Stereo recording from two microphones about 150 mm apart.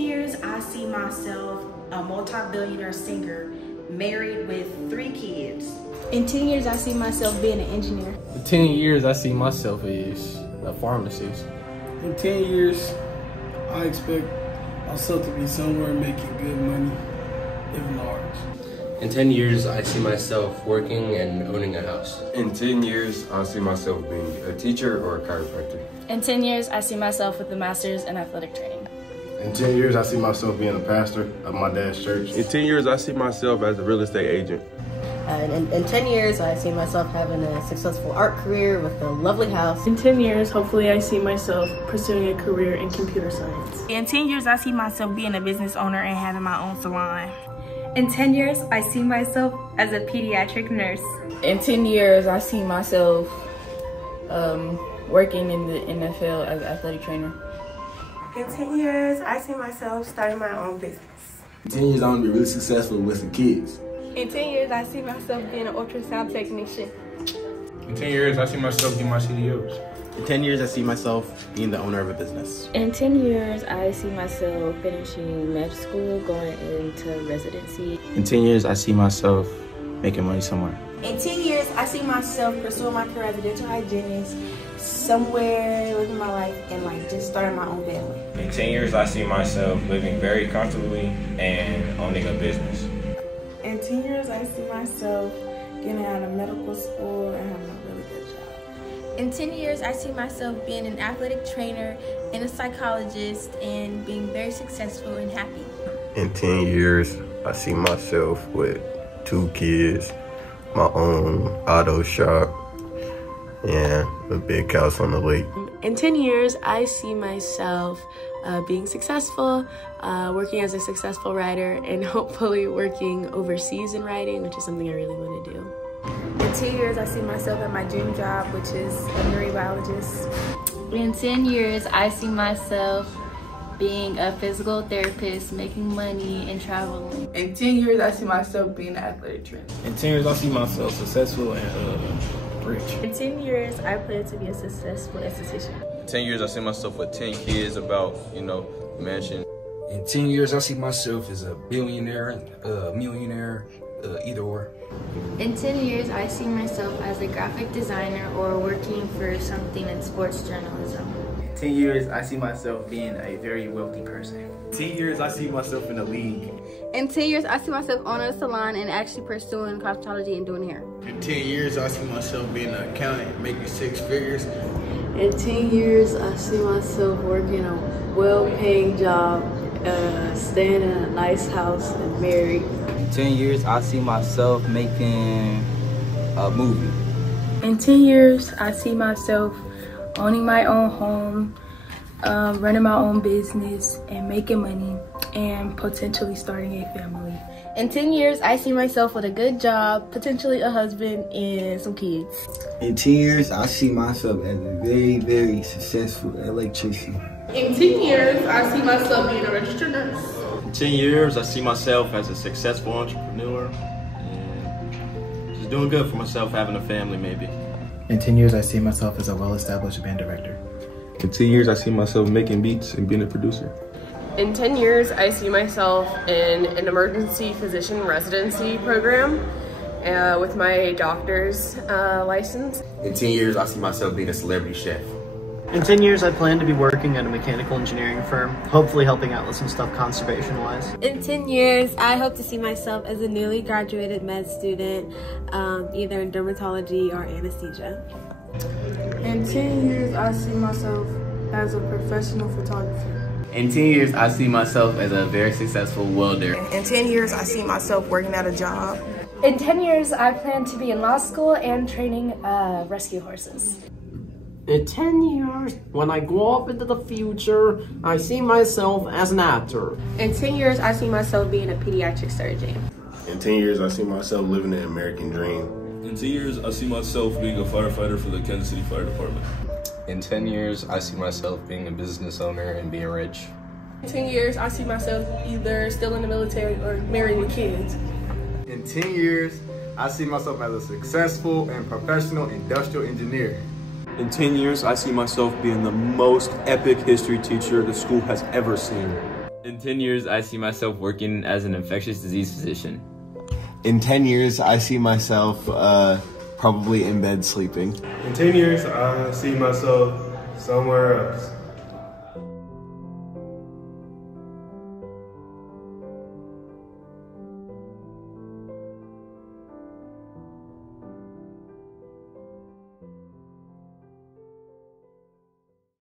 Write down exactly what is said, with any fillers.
years, I see myself a multi-billionaire singer, married with three kids. In ten years, I see myself being an engineer. In ten years, I see myself as a pharmacist. In ten years, I expect myself to be somewhere making good money, living large. In ten years, I see myself working and owning a house. In ten years, I see myself being a teacher or a chiropractor. In ten years, I see myself with a master's in athletic training. In ten years, I see myself being a pastor of my dad's church. In ten years, I see myself as a real estate agent. Uh, in, in ten years, I see myself having a successful art career with a lovely house. In ten years, hopefully I see myself pursuing a career in computer science. In ten years, I see myself being a business owner and having my own salon. In ten years, I see myself as a pediatric nurse. In ten years, I see myself um, working in the N F L as an athletic trainer. In ten years, I see myself starting my own business. In ten years, I want to be really successful with some kids. In ten years, I see myself being an ultrasound technician. In ten years, I see myself being my C D Os. In ten years, I see myself being the owner of a business. In ten years, I see myself finishing med school, going into residency. In ten years, I see myself making money somewhere. In ten years, I see myself pursuing my career as a dental hygienist, somewhere living my life and like just starting my own family. In ten years, I see myself living very comfortably and owning a business. In ten years, I see myself getting out of medical school and having a really good job. In ten years, I see myself being an athletic trainer and a psychologist and being very successful and happy. In ten years, I see myself with two kids, my own auto shop, and a big house on the lake. In ten years, I see myself uh, being successful, uh, working as a successful writer, and hopefully working overseas in writing, which is something I really want to do. In ten years, I see myself at my dream job, which is a marine biologist. In ten years, I see myself being a physical therapist, making money, and traveling. In ten years, I see myself being an athletic trainer. In ten years, I see myself successful and uh, rich. In ten years, I plan to be a successful esthetician. In ten years, I see myself with ten kids, about, you know, mansion. In ten years, I see myself as a billionaire, a millionaire, uh, either or. In ten years, I see myself as a graphic designer or working for something in sports journalism. In ten years, I see myself being a very wealthy person. ten years, I see myself in the league. In ten years, I see myself owning a salon and actually pursuing cosmetology and doing hair. In ten years, I see myself being an accountant, making six figures. In ten years, I see myself working a well-paying job, uh, staying in a nice house and married. In ten years, I see myself making a movie. In ten years, I see myself owning my own home, um, running my own business and making money and potentially starting a family. In ten years, I see myself with a good job, potentially a husband and some kids. In ten years, I see myself as a very, very successful electrician. In ten years, I see myself being a registered nurse. In ten years, I see myself as a successful entrepreneur and just doing good for myself, having a family maybe. In ten years, I see myself as a well-established band director. In ten years, I see myself making beats and being a producer. In ten years, I see myself in an emergency physician residency program uh, with my doctor's uh, license. In ten years, I see myself being a celebrity chef. In ten years, I plan to be working at a mechanical engineering firm, hopefully helping out with some stuff conservation-wise. In ten years, I hope to see myself as a newly graduated med student, um, either in dermatology or anesthesia. In ten years, I see myself as a professional photographer. In ten years, I see myself as a very successful welder. In ten years, I see myself working at a job. In ten years, I plan to be in law school and training uh, rescue horses. In ten years, when I go off into the future, I see myself as an actor. In ten years, I see myself being a pediatric surgeon. In ten years, I see myself living the American dream. In ten years, I see myself being a firefighter for the Kansas City Fire Department. In ten years, I see myself being a business owner and being rich. In ten years, I see myself either still in the military or married with kids. In ten years, I see myself as a successful and professional industrial engineer. In ten years, I see myself being the most epic history teacher the school has ever seen. In ten years, I see myself working as an infectious disease physician. In ten years, I see myself uh, probably in bed sleeping. In ten years, I see myself somewhere else.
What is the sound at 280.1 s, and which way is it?
A man's voice, 5° left (ahead or behind).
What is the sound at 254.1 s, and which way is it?
A woman's voice, 5° left (ahead or behind).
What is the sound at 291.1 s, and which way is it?
Speech, 10° left (ahead or behind).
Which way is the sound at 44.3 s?
Centre (ahead or behind).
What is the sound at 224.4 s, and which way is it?
A woman's voice, 30° right (ahead or behind).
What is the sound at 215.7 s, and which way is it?
Speech, 5° left (ahead or behind).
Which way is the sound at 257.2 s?
15° right (ahead or behind).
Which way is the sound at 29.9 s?
5° left (ahead or behind).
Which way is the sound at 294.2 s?
Centre (ahead or behind).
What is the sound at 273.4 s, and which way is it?
Speech, 25° right (ahead or behind).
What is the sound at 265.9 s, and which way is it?
Speech, 10° left (ahead or behind).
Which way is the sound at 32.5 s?
5° right (ahead or behind).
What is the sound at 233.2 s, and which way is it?
A woman's voice, 5° left (ahead or behind).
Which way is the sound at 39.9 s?
Centre (ahead or behind).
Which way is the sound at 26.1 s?
5° left (ahead or behind).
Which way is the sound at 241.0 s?
5° left (ahead or behind).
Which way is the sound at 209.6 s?
Centre (ahead or behind).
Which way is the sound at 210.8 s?
5° left (ahead or behind).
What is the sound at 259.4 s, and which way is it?
A woman's voice, 10° left (ahead or behind).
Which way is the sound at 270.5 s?
Centre (ahead or behind).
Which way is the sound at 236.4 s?
Centre (ahead or behind).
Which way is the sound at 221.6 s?
5° left (ahead or behind).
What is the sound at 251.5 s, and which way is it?
A woman's voice, 5° left (ahead or behind).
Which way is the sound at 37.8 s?
40° left (ahead or behind).